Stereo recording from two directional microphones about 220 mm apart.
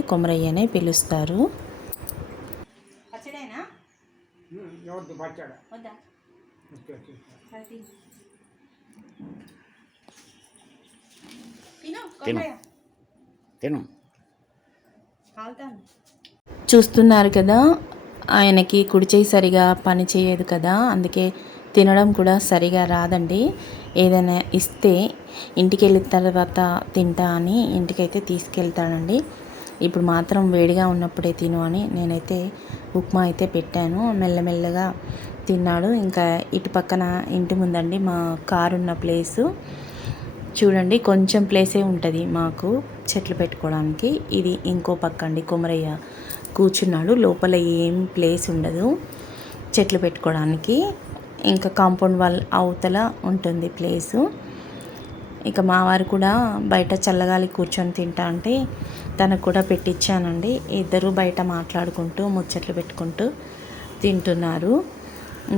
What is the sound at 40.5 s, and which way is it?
A woman's voice, 5° left (ahead or behind).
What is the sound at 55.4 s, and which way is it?
A woman's voice, 10° left (ahead or behind).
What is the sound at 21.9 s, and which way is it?
A woman's voice, 20° left (ahead or behind).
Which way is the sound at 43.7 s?
15° left (ahead or behind).